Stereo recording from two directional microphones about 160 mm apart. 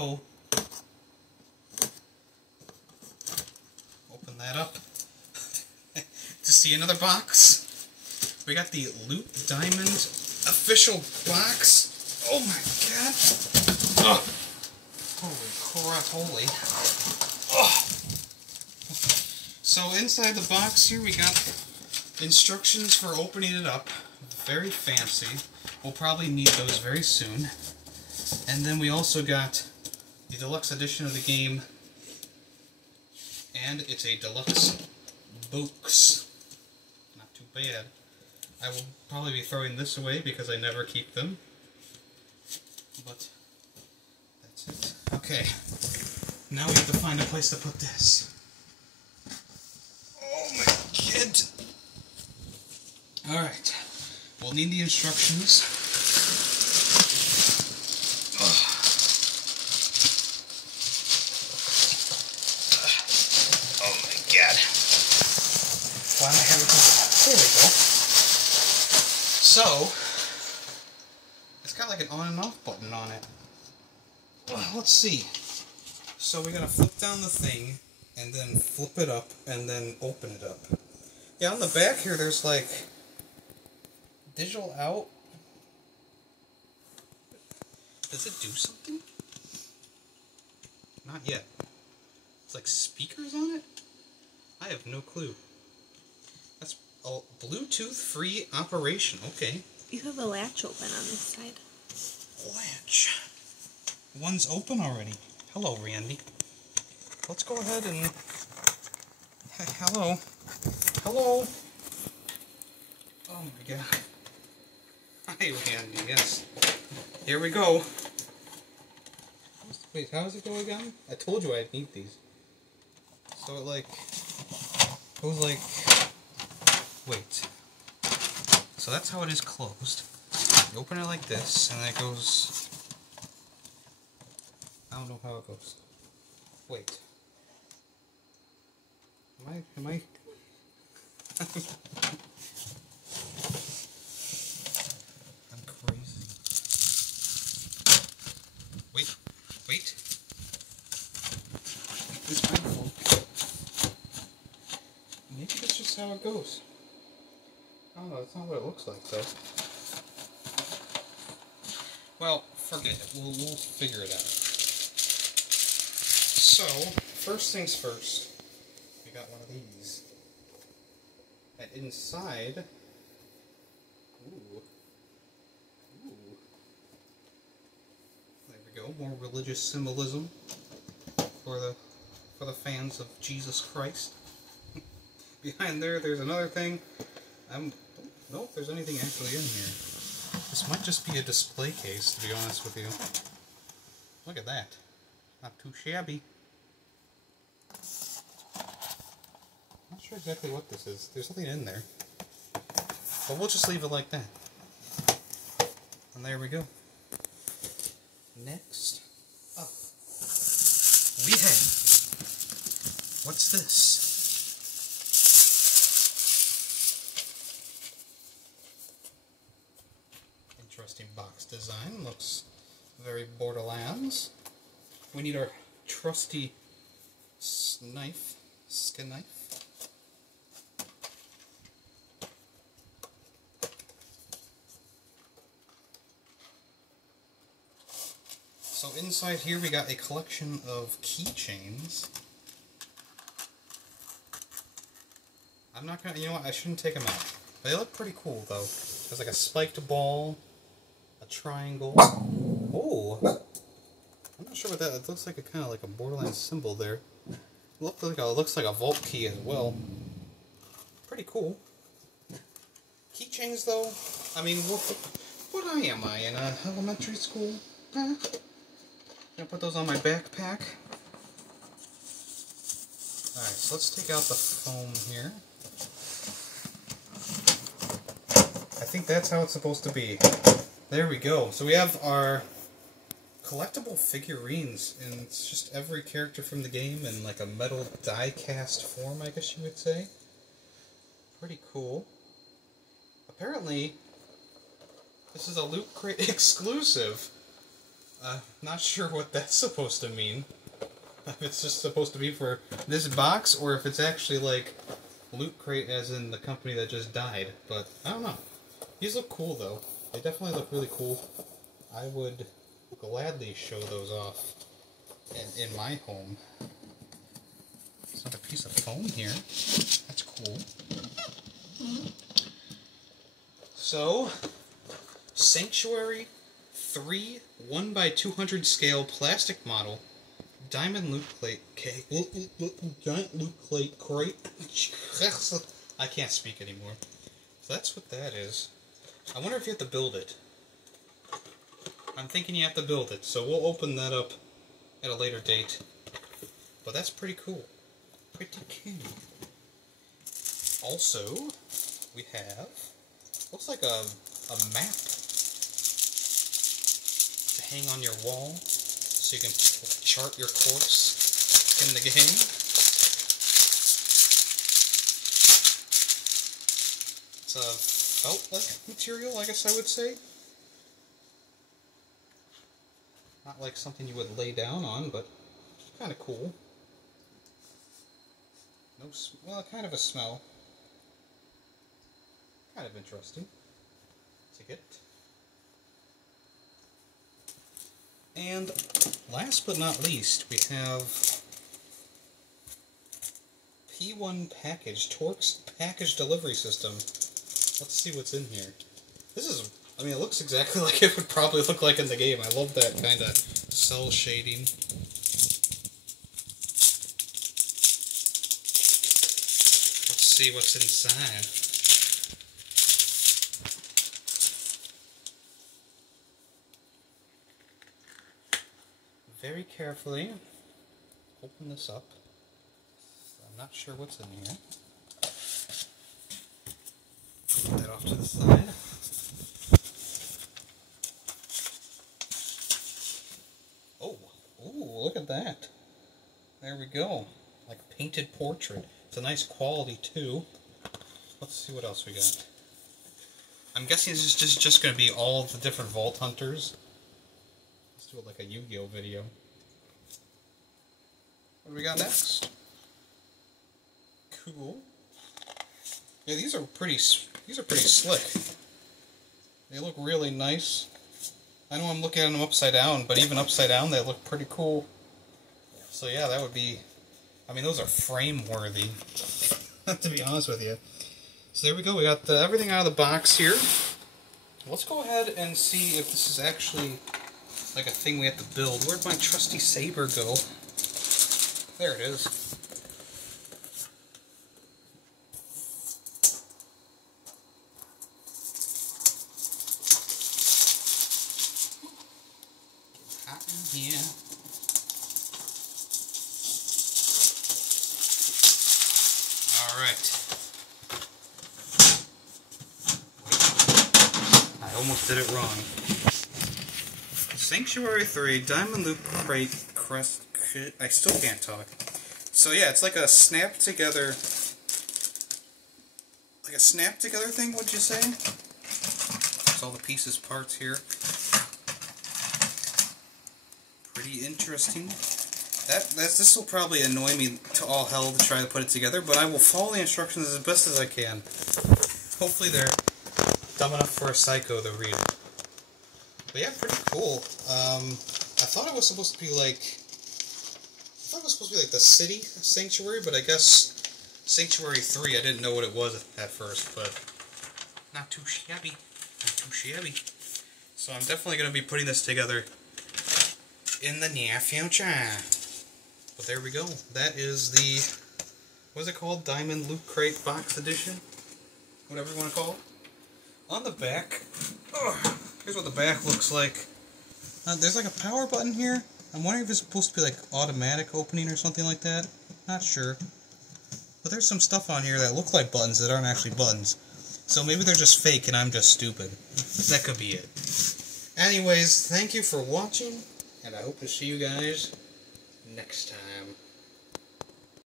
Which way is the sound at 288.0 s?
Centre (ahead or behind).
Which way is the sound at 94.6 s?
5° left (ahead or behind).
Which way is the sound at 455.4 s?
Centre (ahead or behind).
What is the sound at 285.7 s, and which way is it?
Speech, centre (ahead or behind).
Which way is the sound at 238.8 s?
Centre (ahead or behind).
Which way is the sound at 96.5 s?
Centre (ahead or behind).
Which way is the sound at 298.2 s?
5° left (ahead or behind).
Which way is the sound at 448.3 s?
Centre (ahead or behind).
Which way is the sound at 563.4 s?
5° left (ahead or behind).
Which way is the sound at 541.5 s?
20° left (ahead or behind).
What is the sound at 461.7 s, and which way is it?
Speech, centre (ahead or behind).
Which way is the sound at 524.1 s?
5° left (ahead or behind).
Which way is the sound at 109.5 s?
5° right (ahead or behind).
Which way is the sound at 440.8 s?
Centre (ahead or behind).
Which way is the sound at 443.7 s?
5° left (ahead or behind).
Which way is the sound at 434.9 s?
10° right (ahead or behind).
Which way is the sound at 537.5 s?
15° left (ahead or behind).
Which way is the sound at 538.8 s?
35° left (ahead or behind).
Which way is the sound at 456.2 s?
Centre (ahead or behind).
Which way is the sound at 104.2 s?
10° right (ahead or behind).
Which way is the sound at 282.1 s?
Centre (ahead or behind).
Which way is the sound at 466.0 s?
Centre (ahead or behind).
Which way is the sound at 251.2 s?
5° left (ahead or behind).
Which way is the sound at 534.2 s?
5° left (ahead or behind).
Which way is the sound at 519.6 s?
5° left (ahead or behind).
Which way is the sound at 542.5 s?
5° left (ahead or behind).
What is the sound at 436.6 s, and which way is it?
Speech, 5° right (ahead or behind).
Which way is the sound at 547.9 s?
Centre (ahead or behind).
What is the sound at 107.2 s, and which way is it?
Speech, 5° right (ahead or behind).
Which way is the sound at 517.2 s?
5° left (ahead or behind).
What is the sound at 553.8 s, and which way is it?
Speech, 5° left (ahead or behind).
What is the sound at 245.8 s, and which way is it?
Speech, centre (ahead or behind).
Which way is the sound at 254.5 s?
Centre (ahead or behind).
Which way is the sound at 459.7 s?
Centre (ahead or behind).